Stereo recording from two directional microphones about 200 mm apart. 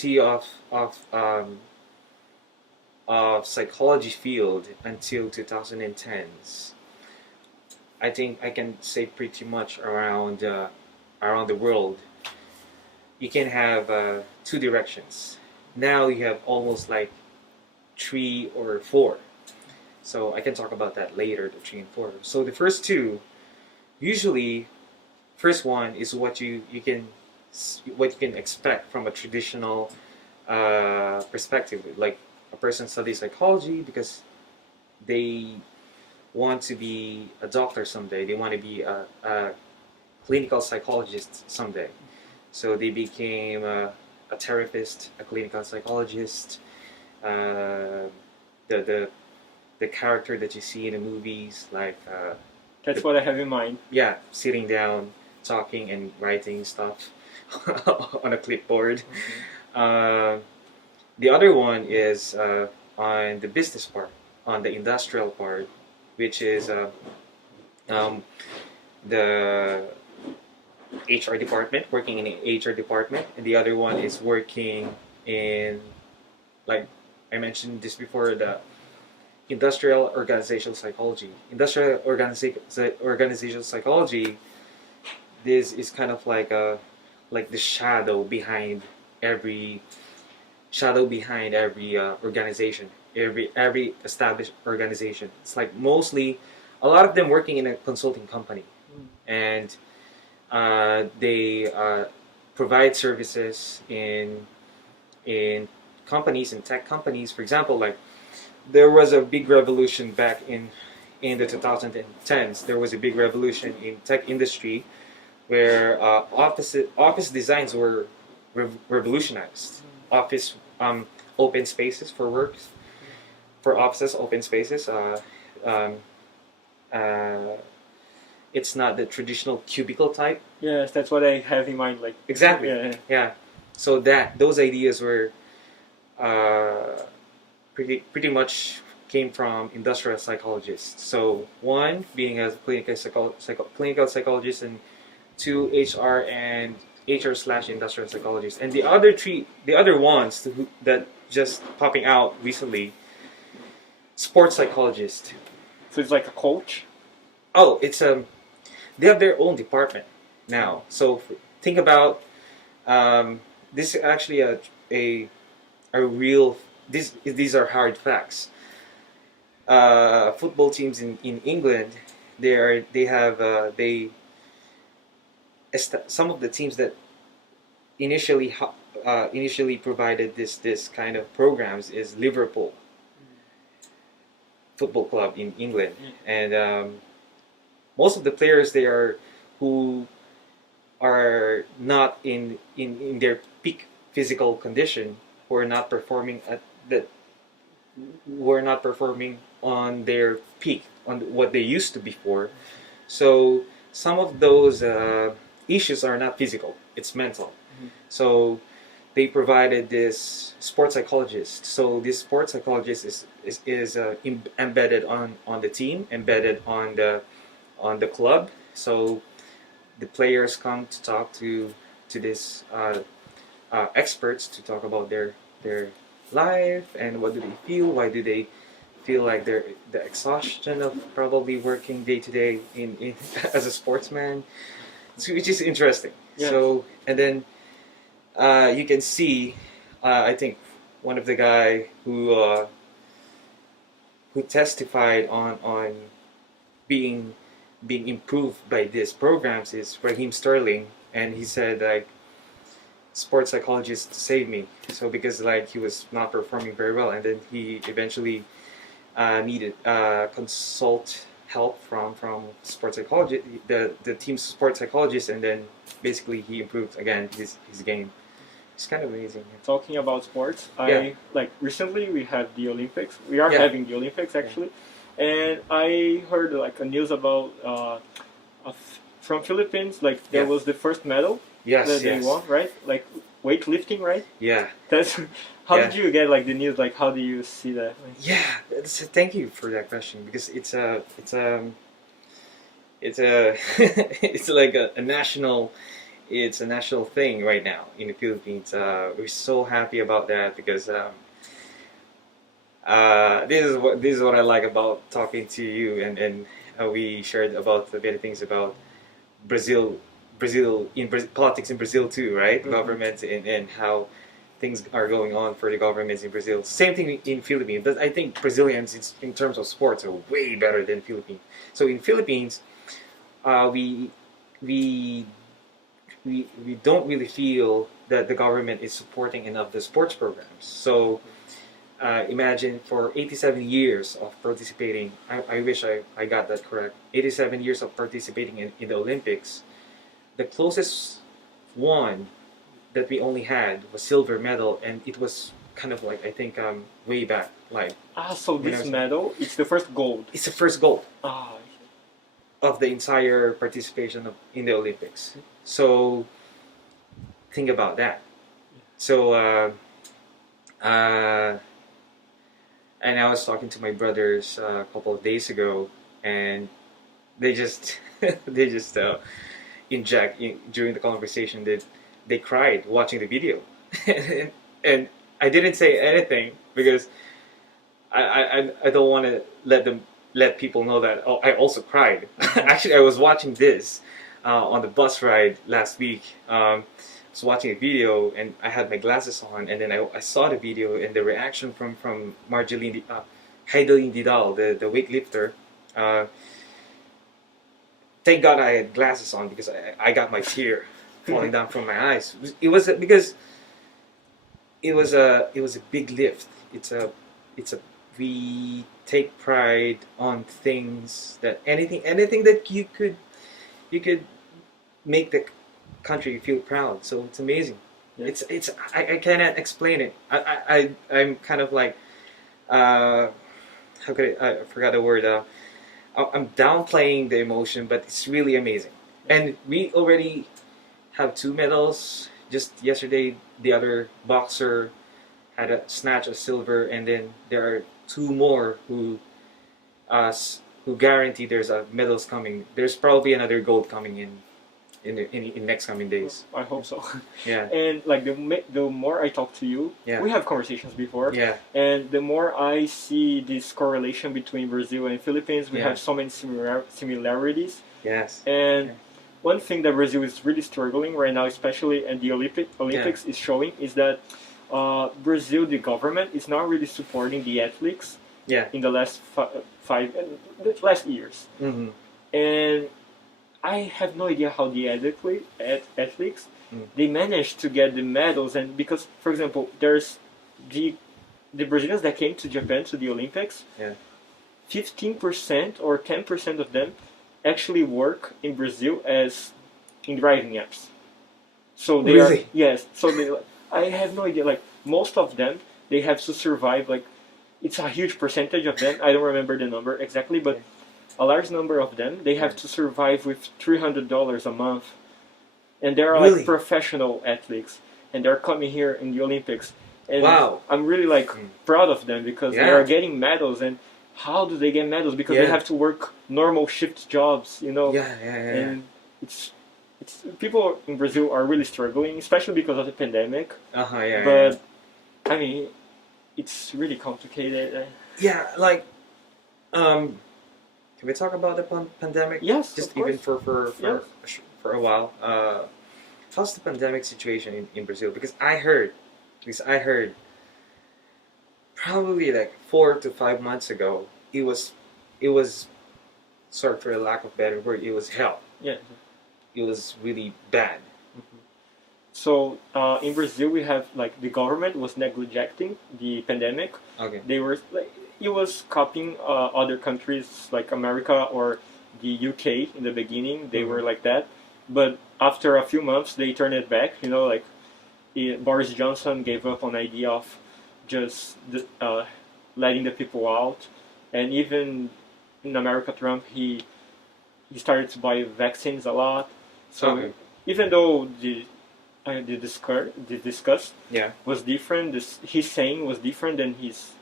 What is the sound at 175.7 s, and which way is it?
Speech, 70° right (ahead or behind).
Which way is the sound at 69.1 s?
65° right (ahead or behind).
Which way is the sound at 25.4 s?
70° right (ahead or behind).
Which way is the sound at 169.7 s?
70° right (ahead or behind).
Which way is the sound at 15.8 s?
65° right (ahead or behind).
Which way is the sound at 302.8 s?
70° right (ahead or behind).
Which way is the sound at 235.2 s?
70° right (ahead or behind).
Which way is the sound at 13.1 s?
65° right (ahead or behind).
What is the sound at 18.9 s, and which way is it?
Speech, 60° right (ahead or behind).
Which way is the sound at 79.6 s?
70° right (ahead or behind).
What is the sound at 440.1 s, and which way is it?
Speech, 65° right (ahead or behind).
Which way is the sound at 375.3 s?
70° right (ahead or behind).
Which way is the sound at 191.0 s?
65° right (ahead or behind).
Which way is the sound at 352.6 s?
70° right (ahead or behind).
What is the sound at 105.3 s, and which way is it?
Speech, 65° right (ahead or behind).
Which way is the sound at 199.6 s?
65° right (ahead or behind).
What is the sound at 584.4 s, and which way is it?
Speech, 10° left (ahead or behind).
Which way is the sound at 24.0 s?
70° right (ahead or behind).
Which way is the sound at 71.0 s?
65° right (ahead or behind).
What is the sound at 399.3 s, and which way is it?
Speech, 70° right (ahead or behind).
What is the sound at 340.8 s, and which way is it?
Speech, 60° right (ahead or behind).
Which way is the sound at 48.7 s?
70° right (ahead or behind).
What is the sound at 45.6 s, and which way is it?
Speech, 70° right (ahead or behind).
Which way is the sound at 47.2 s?
60° right (ahead or behind).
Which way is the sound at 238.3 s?
70° right (ahead or behind).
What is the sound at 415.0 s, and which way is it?
Speech, 65° right (ahead or behind).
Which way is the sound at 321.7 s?
65° right (ahead or behind).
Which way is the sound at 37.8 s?
60° right (ahead or behind).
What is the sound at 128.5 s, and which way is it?
Speech, 65° right (ahead or behind).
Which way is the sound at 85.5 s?
70° right (ahead or behind).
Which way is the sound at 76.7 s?
70° right (ahead or behind).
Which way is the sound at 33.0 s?
65° right (ahead or behind).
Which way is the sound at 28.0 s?
65° right (ahead or behind).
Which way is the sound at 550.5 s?
65° right (ahead or behind).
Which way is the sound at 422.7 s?
70° right (ahead or behind).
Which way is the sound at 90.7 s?
70° right (ahead or behind).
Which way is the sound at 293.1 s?
65° right (ahead or behind).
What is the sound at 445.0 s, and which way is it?
Speech, 65° right (ahead or behind).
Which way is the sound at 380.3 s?
65° right (ahead or behind).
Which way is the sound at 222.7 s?
55° right (ahead or behind).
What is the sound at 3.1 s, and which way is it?
Speech, 65° right (ahead or behind).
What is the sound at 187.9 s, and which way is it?
Speech, 65° right (ahead or behind).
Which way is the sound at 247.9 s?
65° right (ahead or behind).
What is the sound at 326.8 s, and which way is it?
Speech, 65° right (ahead or behind).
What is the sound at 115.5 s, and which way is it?
Speech, 65° right (ahead or behind).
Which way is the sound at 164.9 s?
70° right (ahead or behind).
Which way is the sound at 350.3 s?
70° right (ahead or behind).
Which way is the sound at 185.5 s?
60° right (ahead or behind).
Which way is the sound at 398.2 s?
65° right (ahead or behind).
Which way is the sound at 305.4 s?
70° right (ahead or behind).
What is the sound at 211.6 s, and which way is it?
Speech, 75° right (ahead or behind).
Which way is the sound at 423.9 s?
65° right (ahead or behind).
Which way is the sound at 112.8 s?
65° right (ahead or behind).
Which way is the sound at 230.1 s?
70° right (ahead or behind).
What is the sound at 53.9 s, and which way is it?
Speech, 65° right (ahead or behind).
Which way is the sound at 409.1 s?
65° right (ahead or behind).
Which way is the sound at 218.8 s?
65° right (ahead or behind).